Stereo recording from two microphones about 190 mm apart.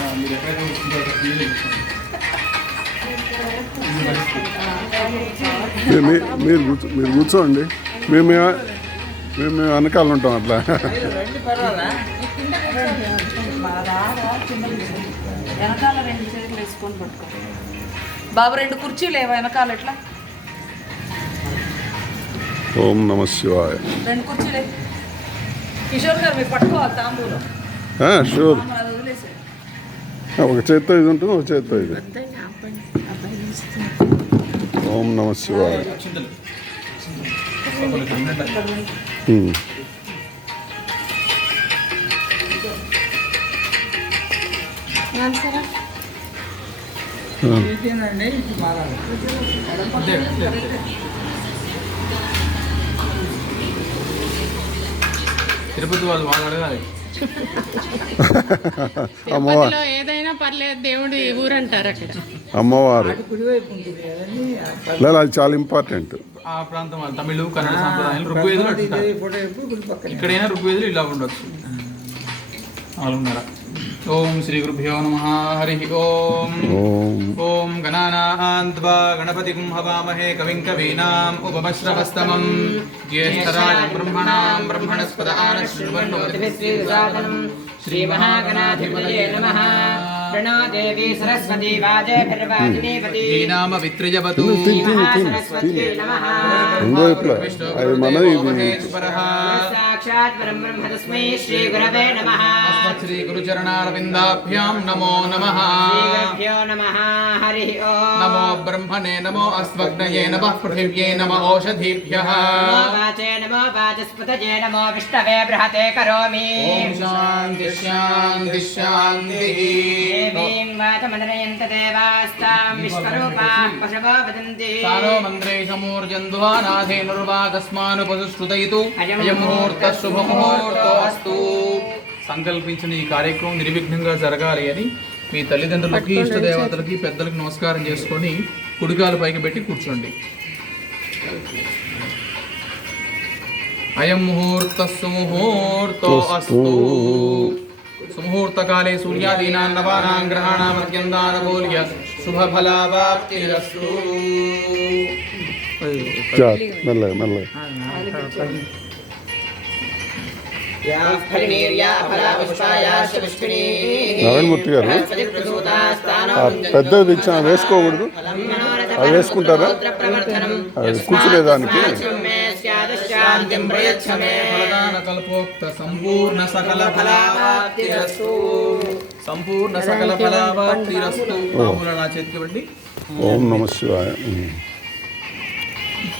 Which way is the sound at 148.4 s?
5° left (ahead or behind).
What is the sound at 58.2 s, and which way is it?
Speech, 15° left (ahead or behind).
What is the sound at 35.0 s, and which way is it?
Speech, 5° left (ahead or behind).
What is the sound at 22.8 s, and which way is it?
A woman's voice, 5° right (ahead or behind).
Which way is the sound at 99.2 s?
10° right (ahead or behind).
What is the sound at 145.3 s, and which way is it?
Music, 5° left (ahead or behind).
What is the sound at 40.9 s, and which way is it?
Music, 35° left (ahead or behind).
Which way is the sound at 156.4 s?
5° right (ahead or behind).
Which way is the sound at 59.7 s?
60° right (ahead or behind).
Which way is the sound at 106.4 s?
35° left (ahead or behind).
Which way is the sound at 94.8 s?
20° left (ahead or behind).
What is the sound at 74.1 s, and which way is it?
Speech, 5° left (ahead or behind).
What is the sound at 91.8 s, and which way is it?
Music, 35° left (ahead or behind).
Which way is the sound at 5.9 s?
15° left (ahead or behind).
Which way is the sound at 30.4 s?
15° left (ahead or behind).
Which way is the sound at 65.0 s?
10° left (ahead or behind).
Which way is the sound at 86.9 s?
25° left (ahead or behind).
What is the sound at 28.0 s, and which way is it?
Speech, centre (ahead or behind).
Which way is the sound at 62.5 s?
15° left (ahead or behind).